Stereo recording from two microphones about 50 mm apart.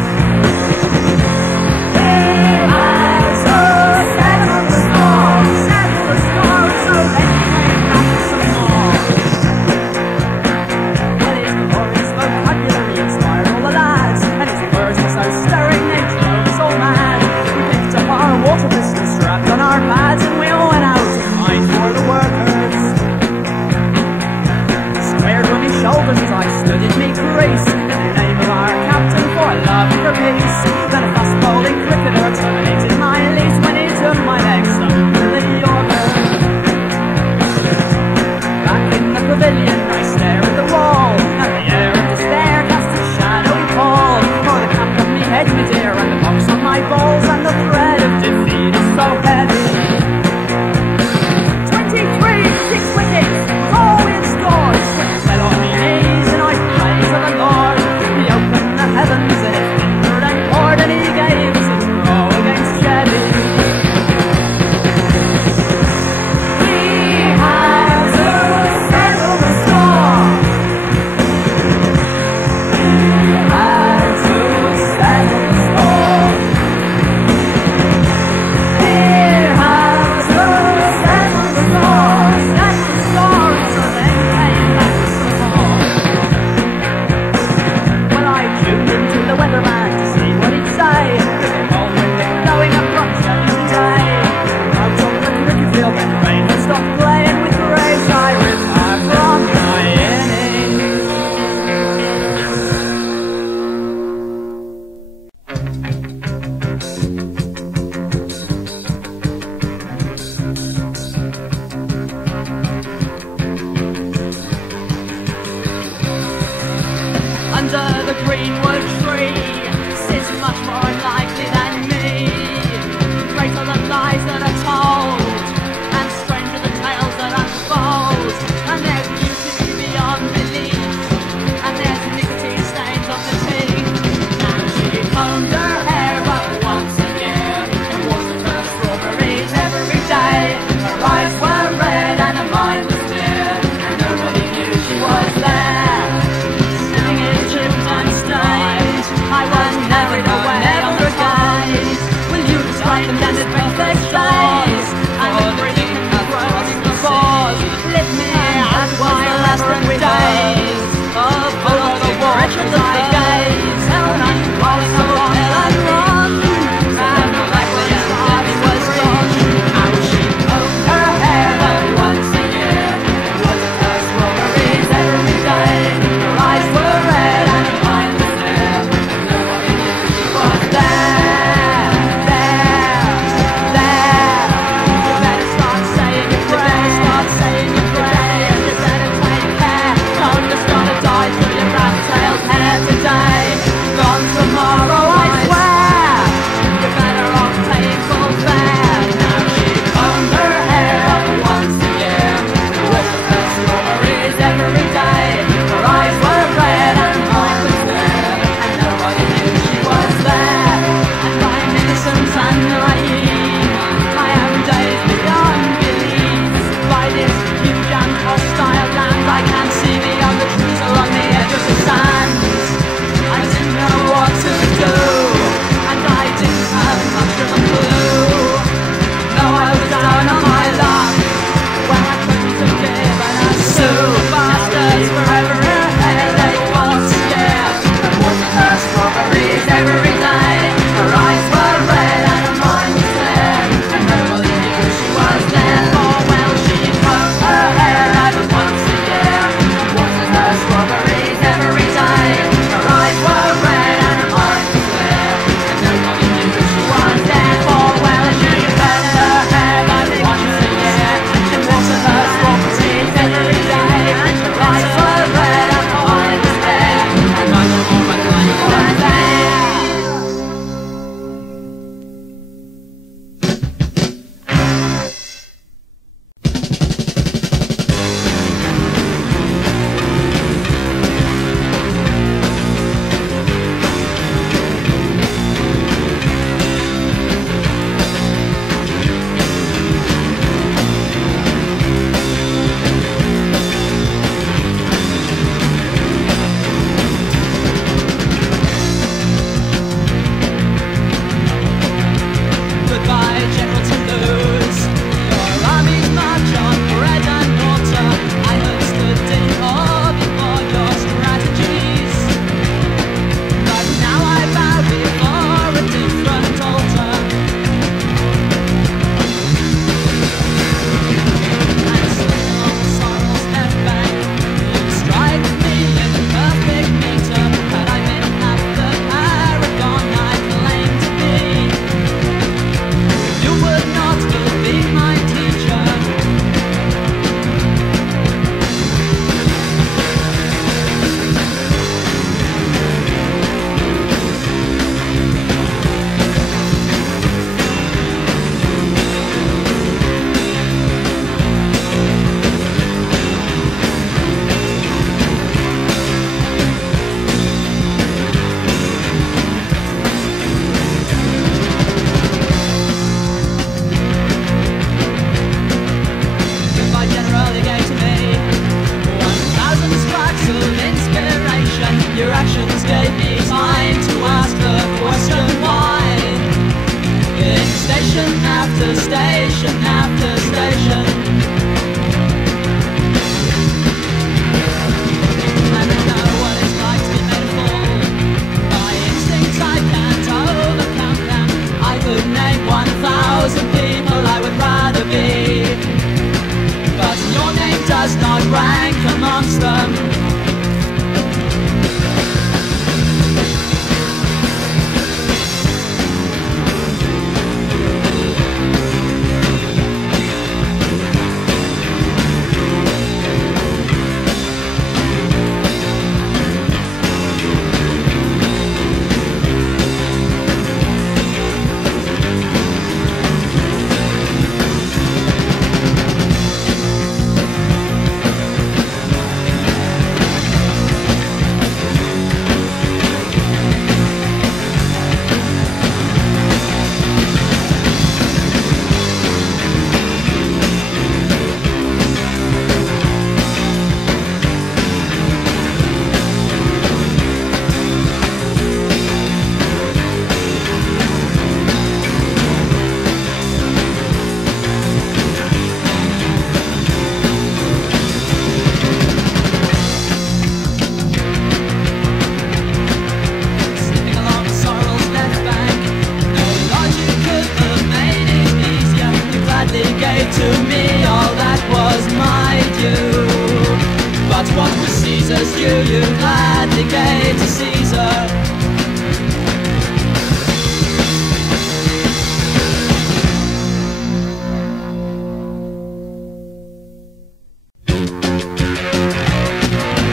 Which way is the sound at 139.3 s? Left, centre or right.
Centre.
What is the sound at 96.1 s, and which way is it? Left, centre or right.
Music, right.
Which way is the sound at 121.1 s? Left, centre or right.
Centre.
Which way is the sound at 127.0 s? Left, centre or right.
Right.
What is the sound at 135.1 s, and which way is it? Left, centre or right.
Music, right.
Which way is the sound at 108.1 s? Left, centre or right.
Right.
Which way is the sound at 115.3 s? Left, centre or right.
Right.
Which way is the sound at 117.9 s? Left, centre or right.
Right.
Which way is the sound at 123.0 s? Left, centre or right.
Right.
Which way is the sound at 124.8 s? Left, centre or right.
Centre.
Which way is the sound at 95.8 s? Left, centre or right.
Right.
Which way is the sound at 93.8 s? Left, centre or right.
Right.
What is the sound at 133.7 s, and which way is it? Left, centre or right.
Music, centre.